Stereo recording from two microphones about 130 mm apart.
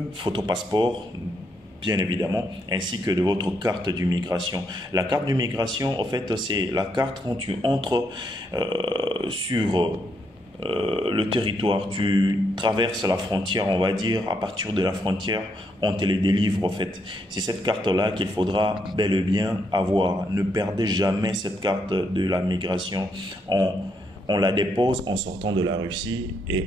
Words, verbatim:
photo passeport, bien évidemment, ainsi que de votre carte d'immigration. La carte d'immigration, en fait, c'est la carte quand tu entres euh, sur euh, le territoire, tu traverses la frontière, on va dire, à partir de la frontière, on te les délivre, en fait. C'est cette carte-là qu'il faudra bel et bien avoir. Ne perdez jamais cette carte de la migration. On, on la dépose en sortant de la Russie et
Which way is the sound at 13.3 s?
35° right (ahead or behind).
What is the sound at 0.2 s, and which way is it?
A man's voice, 35° right (ahead or behind).